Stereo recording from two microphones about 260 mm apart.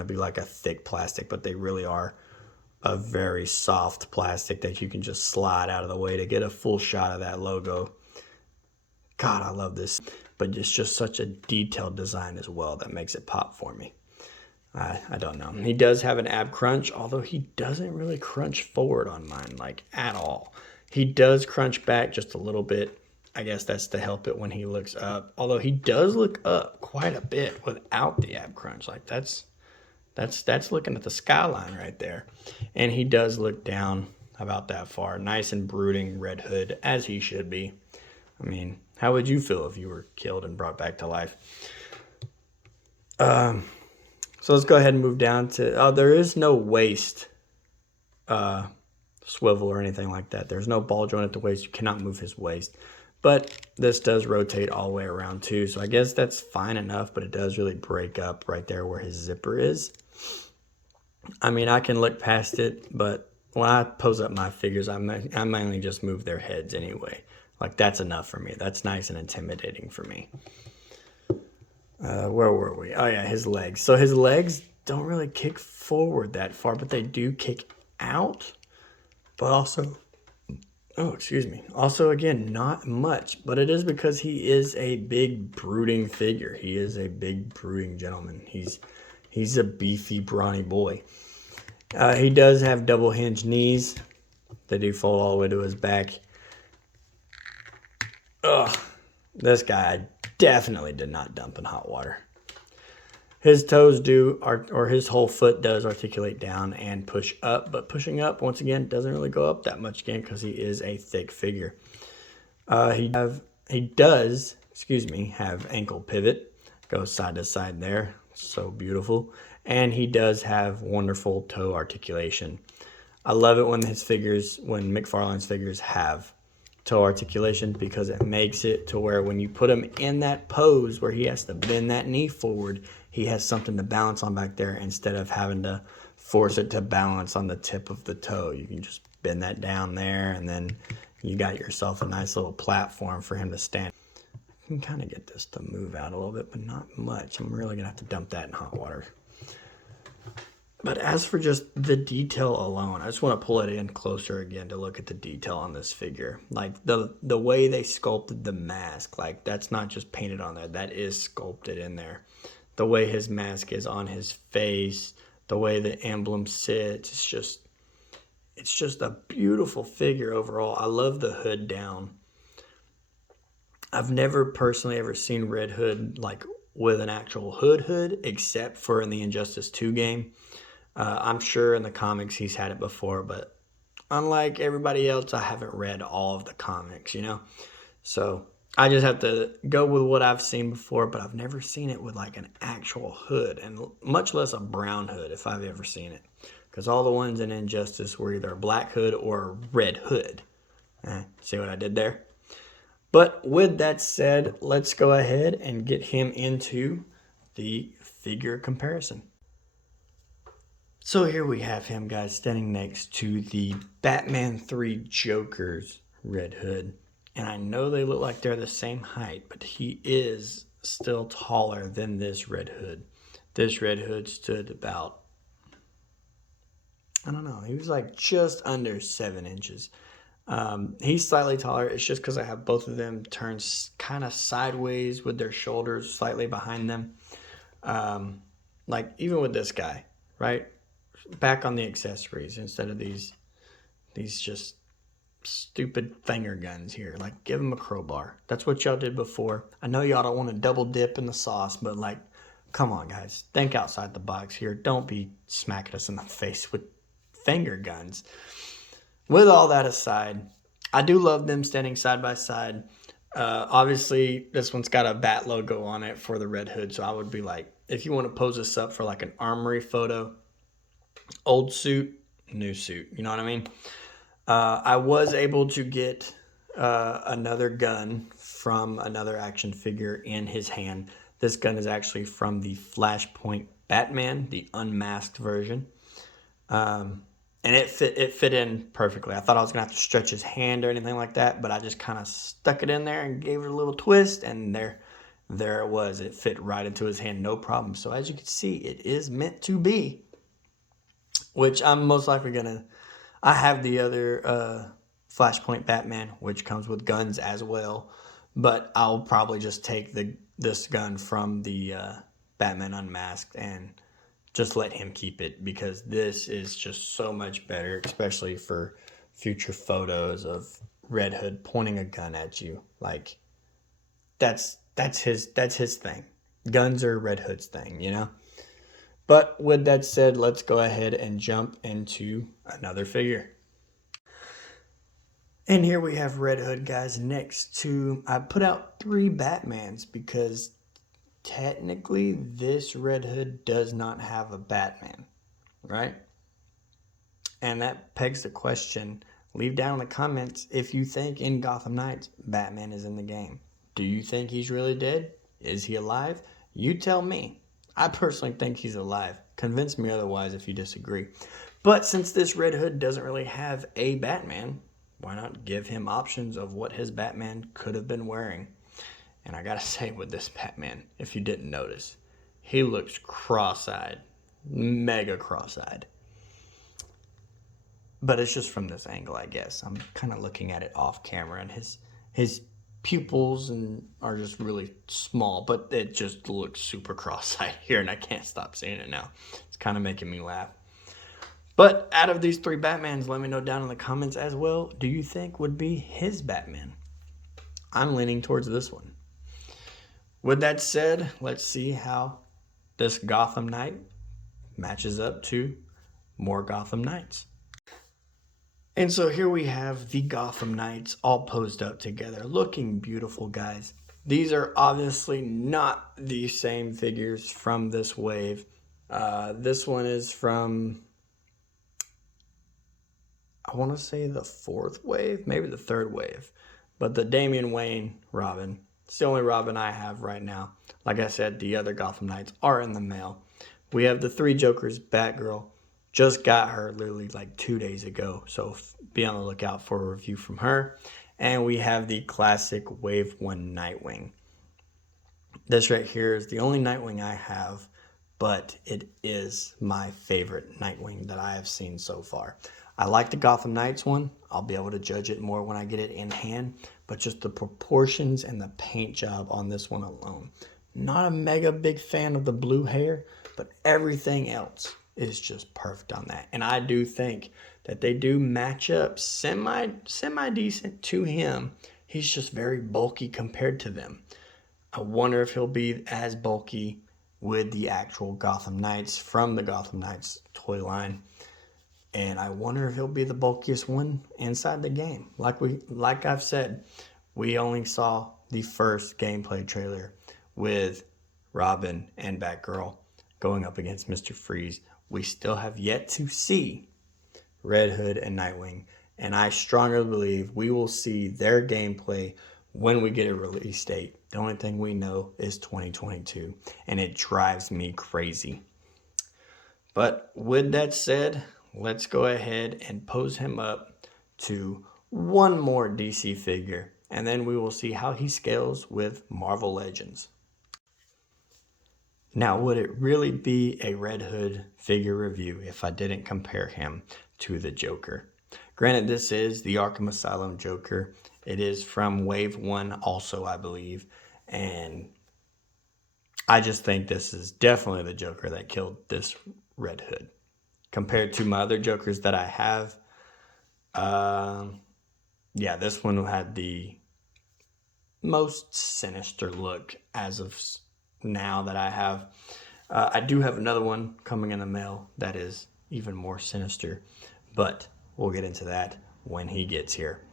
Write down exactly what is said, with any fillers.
be like a thick plastic, but they really are a very soft plastic that you can just slide out of the way to get a full shot of that logo. God, I love this, but it's just such a detailed design as well that makes it pop for me. I, I don't know. He does have an ab crunch, although he doesn't really crunch forward on mine, like at all. He does crunch back just a little bit. I guess that's to help it when he looks up, although he does look up quite a bit without the ab crunch. Like that's That's that's looking at the skyline right there. And he does look down about that far. Nice and brooding red hood, as he should be. I mean, how would you feel if you were killed and brought back to life? Um, so let's go ahead and move down to... Oh, there is no waist uh, swivel or anything like that. There's no ball joint at the waist. You cannot move his waist. But this does rotate all the way around too. So I guess that's fine enough, but it does really break up right there where his zipper is. I mean, I can look past it, but when I pose up my figures, I I mainly just move their heads anyway. Like that's enough for me. That's nice and intimidating for me. Uh, where were we? Oh yeah, his legs. So his legs don't really kick forward that far, but they do kick out. But also... Oh, excuse me. Also, again, not much, but it is because he is a big brooding figure. He is a big brooding gentleman. He's he's a beefy, brawny boy. Uh, he does have double hinge knees. They do fold all the way to his back. Ugh, this guy definitely did not dump in hot water. His toes do, or his whole foot does articulate down and push up. But pushing up, once again, doesn't really go up that much again because he is a thick figure. Uh, he have he does, excuse me, have ankle pivot. Goes side to side there. So beautiful. And he does have wonderful toe articulation. I love it when his figures, when McFarlane's figures have toe articulation because it makes it to where when you put him in that pose where he has to bend that knee forward, he has something to balance on back there instead of having to force it to balance on the tip of the toe. You can just bend that down there and then you got yourself a nice little platform for him to stand. You can kind of get this to move out a little bit, but not much. I'm really going to have to dump that in hot water. But as for just the detail alone, I just want to pull it in closer again to look at the detail on this figure. Like the the way they sculpted the mask, like that's not just painted on there. That is sculpted in there. The way his mask is on his face, the way the emblem sits, it's just, it's just a beautiful figure overall. I love the hood down. I've never personally ever seen Red Hood like with an actual hood hood, except for in the Injustice two game. Uh, I'm sure in the comics he's had it before, but unlike everybody else, I haven't read all of the comics, you know? So I just have to go with what I've seen before, but I've never seen it with like an actual hood, and much less a brown hood if I've ever seen it. Because all the ones in Injustice were either a black hood or a red hood. Eh, see what I did there? But with that said, let's go ahead and get him into the figure comparison. So here we have him, guys, standing next to the Batman three Joker's Red Hood. And I know they look like they're the same height, but he is still taller than this Red Hood. This Red Hood stood about, I don't know, he was like just under seven inches. Um, he's slightly taller. It's just because I have both of them turned kind of sideways with their shoulders slightly behind them. Um, like even with this guy, right? Back on the accessories instead of these, these just stupid finger guns here. Like, give him a crowbar. That's what y'all did before. I know y'all don't want to double dip in the sauce, but like, come on, guys. Think outside the box here. Don't be smacking us in the face with finger guns. With all that aside, I do love them standing side by side. Uh, obviously, this one's got a bat logo on it for the Red Hood, so I would be like, if you want to pose this up for like an armory photo, old suit, new suit, you know what I mean? Uh, I was able to get uh, another gun from another action figure in his hand. This gun is actually from the Flashpoint Batman, the unmasked version. Um, and it fit, it fit in perfectly. I thought I was going to have to stretch his hand or anything like that, but I just kind of stuck it in there and gave it a little twist, and there, there it was. It fit right into his hand, no problem. So as you can see, it is meant to be, which I'm most likely going to, I have the other uh, Flashpoint Batman, which comes with guns as well, but I'll probably just take the this gun from the uh, Batman Unmasked and just let him keep it, because this is just so much better, especially for future photos of Red Hood pointing a gun at you. Like, that's that's his that's his thing. Guns are Red Hood's thing, you know? But with that said, let's go ahead and jump into another figure. And here we have Red Hood, guys, next to, I put out three Batmans because technically this Red Hood does not have a Batman, right? And that pegs the question. Leave down in the comments if you think in Gotham Knights Batman is in the game. Do you think he's really dead? Is he alive? You tell me. I personally think he's alive. Convince me otherwise if you disagree. But since this Red Hood doesn't really have a Batman, why not give him options of what his Batman could have been wearing? And I gotta say, with this Batman, if you didn't notice, he looks cross-eyed. Mega cross-eyed. But it's just from this angle, I guess. I'm kind of looking at it off camera, and his his pupils and are just really small, but it just looks super cross-eyed here, and I can't stop seeing it now. It's kind of making me laugh. But out of these three Batmans, let me know down in the comments as well, do you think would be his Batman? I'm leaning towards this one. With that said, let's see how this Gotham Knight matches up to more Gotham Knights. And so here we have the Gotham Knights all posed up together, looking beautiful, guys. These are obviously not the same figures from this wave. Uh, this one is from, I want to say the fourth wave, maybe the third wave. But the Damian Wayne Robin, it's the only Robin I have right now. Like I said, the other Gotham Knights are in the mail. We have the Three Jokers, Batgirl. Just got her literally like two days ago, so be on the lookout for a review from her. And we have the classic Wave one Nightwing. This right here is the only Nightwing I have, but it is my favorite Nightwing that I have seen so far. I like the Gotham Knights one. I'll be able to judge it more when I get it in hand, but just the proportions and the paint job on this one alone. Not a mega big fan of the blue hair, but everything else is just perfect on that. And I do think that they do match up semi semi decent to him. He's just very bulky compared to them. I wonder if he'll be as bulky with the actual Gotham Knights from the Gotham Knights toy line. And I wonder if he'll be the bulkiest one inside the game. Like we like I've said, we only saw the first gameplay trailer with Robin and Batgirl going up against Mister Freeze. We still have yet to see Red Hood and Nightwing, and I strongly believe we will see their gameplay when we get a release date. The only thing we know is twenty twenty-two, and it drives me crazy. But with that said, let's go ahead and pose him up to one more D C figure, and then we will see how he scales with Marvel Legends. Now, would it really be a Red Hood figure review if I didn't compare him to the Joker? Granted, this is the Arkham Asylum Joker. It is from Wave one also, I believe. And I just think this is definitely the Joker that killed this Red Hood. Compared to my other Jokers that I have, uh, yeah, this one had the most sinister look as of now that I have. Uh, I do have another one coming in the mail that is even more sinister, but we'll get into that when he gets here.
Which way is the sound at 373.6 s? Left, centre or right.
Centre.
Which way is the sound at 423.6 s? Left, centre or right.
Centre.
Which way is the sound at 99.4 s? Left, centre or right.
Centre.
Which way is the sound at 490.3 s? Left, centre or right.
Centre.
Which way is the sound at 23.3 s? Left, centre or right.
Centre.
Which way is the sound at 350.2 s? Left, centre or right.
Centre.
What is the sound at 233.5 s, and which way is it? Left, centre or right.
Speech, centre.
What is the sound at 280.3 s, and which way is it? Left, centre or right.
Speech, centre.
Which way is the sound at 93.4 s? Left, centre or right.
Centre.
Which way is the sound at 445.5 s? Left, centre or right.
Centre.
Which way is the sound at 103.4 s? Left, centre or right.
Centre.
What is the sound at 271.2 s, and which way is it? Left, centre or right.
Speech, centre.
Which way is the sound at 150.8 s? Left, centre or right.
Centre.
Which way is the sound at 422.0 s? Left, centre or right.
Centre.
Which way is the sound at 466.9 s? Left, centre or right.
Centre.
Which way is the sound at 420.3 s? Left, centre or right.
Centre.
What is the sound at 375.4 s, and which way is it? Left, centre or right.
Speech, left.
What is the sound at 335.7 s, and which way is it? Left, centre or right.
Speech, centre.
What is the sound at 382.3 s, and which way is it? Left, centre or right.
Speech, left.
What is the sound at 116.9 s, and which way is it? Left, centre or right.
Speech, centre.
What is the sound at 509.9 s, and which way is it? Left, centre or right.
Speech, centre.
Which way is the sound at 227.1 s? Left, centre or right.
Centre.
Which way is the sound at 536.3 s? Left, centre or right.
Centre.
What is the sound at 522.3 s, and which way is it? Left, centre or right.
Speech, centre.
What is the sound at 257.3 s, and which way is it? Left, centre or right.
Speech, centre.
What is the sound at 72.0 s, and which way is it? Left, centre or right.
Speech, centre.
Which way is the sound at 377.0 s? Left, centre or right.
Centre.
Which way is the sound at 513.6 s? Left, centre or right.
Centre.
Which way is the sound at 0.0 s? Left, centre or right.
Centre.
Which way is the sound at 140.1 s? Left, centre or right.
Centre.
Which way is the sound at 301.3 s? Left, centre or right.
Centre.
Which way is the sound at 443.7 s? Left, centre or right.
Centre.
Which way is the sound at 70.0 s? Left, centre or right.
Centre.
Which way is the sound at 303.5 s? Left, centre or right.
Centre.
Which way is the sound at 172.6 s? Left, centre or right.
Centre.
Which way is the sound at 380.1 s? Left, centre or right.
Left.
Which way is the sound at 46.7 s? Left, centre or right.
Centre.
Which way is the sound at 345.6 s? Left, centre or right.
Centre.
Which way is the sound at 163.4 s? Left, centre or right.
Centre.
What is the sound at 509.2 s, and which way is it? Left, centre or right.
Clicking, centre.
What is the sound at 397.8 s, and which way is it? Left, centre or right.
Speech, centre.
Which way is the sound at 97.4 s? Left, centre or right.
Centre.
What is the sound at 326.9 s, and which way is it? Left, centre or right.
Speech, centre.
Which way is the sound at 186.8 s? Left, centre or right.
Centre.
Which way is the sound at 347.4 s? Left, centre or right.
Centre.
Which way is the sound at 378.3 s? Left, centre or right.
Centre.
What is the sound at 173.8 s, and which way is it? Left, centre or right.
Speech, centre.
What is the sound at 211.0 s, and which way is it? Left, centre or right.
Speech, centre.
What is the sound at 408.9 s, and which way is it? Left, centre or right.
Speech, centre.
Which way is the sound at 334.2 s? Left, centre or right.
Centre.